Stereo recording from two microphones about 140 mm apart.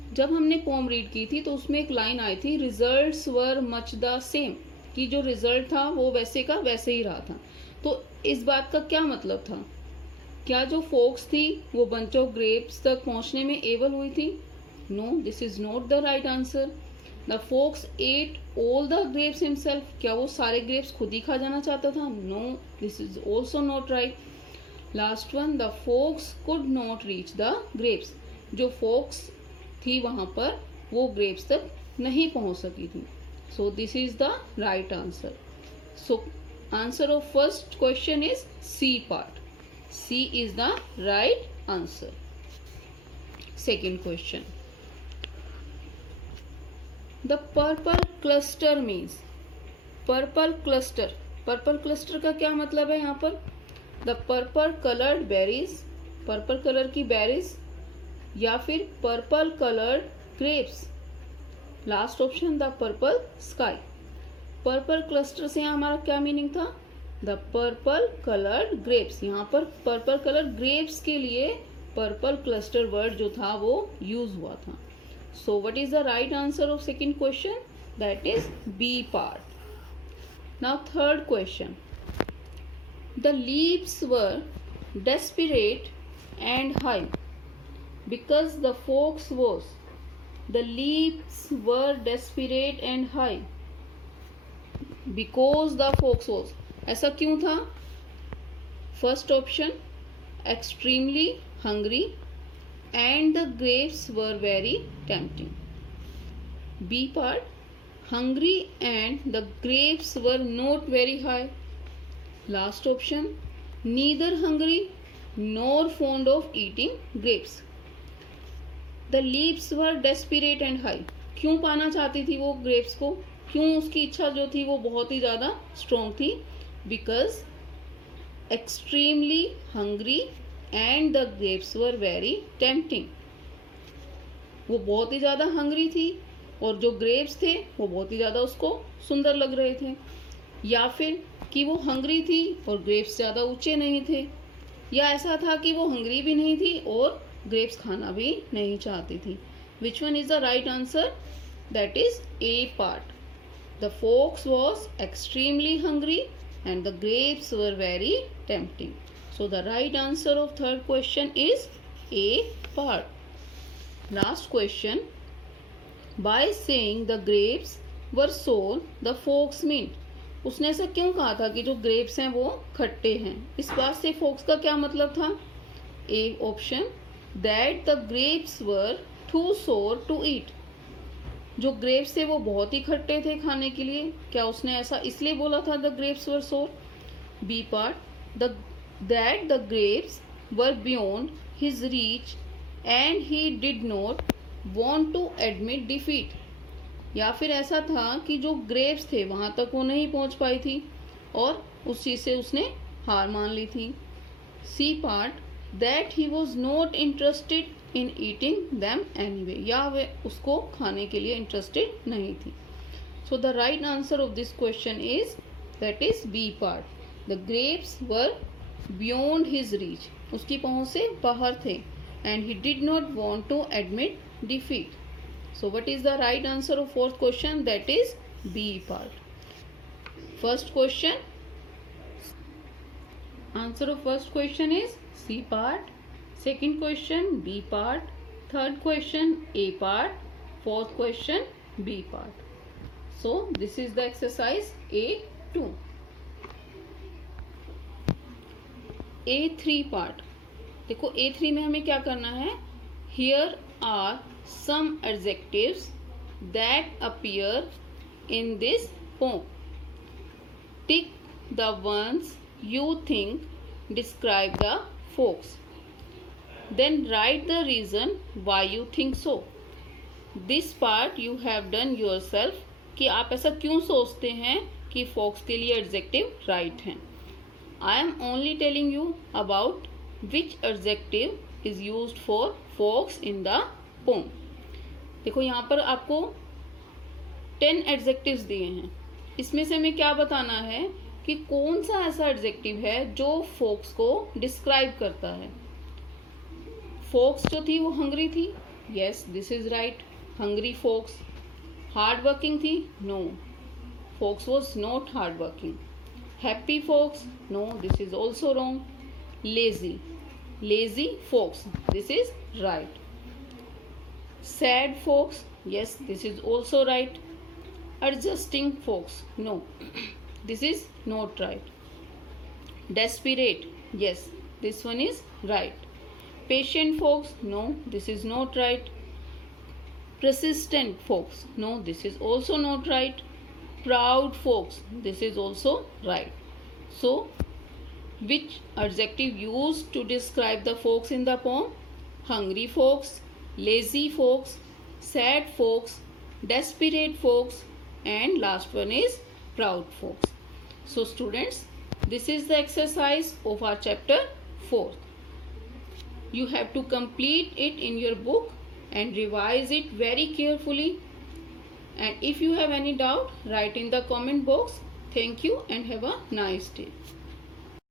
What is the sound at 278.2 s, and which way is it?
Speech, 45° left (ahead or behind).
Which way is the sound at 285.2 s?
90° left.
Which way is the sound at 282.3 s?
55° left (ahead or behind).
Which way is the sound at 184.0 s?
90° left.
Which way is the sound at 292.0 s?
90° left.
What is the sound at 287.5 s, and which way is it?
A woman's voice, 90° left.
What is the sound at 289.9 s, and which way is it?
A woman's voice, 90° left.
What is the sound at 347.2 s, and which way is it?
Speech, 75° left (ahead or behind).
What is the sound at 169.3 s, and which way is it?
A woman's voice, 90° left.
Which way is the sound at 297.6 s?
90° left.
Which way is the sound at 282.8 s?
45° left (ahead or behind).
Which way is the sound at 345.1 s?
90° left.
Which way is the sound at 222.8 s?
90° left.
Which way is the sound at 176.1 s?
90° left.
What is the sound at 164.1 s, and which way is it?
A woman's voice, 90° left.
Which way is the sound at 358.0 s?
90° left.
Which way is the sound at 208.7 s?
90° left.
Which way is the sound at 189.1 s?
90° left.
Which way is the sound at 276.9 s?
75° left (ahead or behind).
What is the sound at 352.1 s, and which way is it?
A woman's voice, 90° left.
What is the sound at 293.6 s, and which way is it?
Speech, 45° left (ahead or behind).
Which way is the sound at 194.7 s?
90° left.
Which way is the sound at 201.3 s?
90° left.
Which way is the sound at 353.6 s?
90° left.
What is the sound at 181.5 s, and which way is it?
A woman's voice, 90° left.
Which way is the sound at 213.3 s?
90° left.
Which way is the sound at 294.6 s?
90° left.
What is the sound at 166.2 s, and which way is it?
A woman's voice, 90° left.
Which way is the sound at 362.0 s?
90° left.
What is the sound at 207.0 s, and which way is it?
A woman's voice, 90° left.